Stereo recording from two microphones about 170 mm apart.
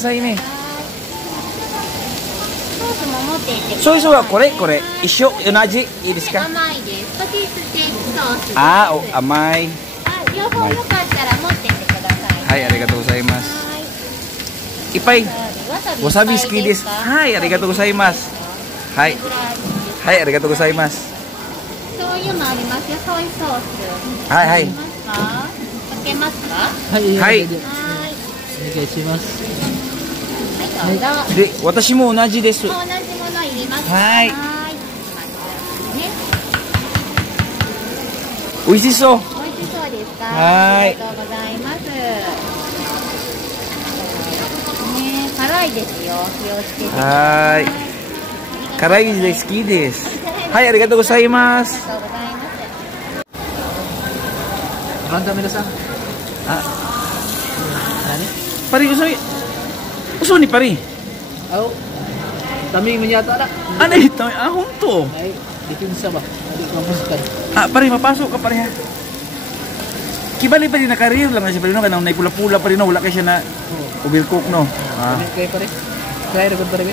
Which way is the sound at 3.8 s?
25° right (ahead or behind).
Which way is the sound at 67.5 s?
Centre (ahead or behind).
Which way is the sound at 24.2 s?
20° right (ahead or behind).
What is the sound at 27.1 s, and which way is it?
Speech, 10° right (ahead or behind).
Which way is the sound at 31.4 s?
25° right (ahead or behind).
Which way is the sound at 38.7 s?
15° right (ahead or behind).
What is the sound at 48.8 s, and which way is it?
A man's voice, 15° right (ahead or behind).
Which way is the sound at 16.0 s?
25° right (ahead or behind).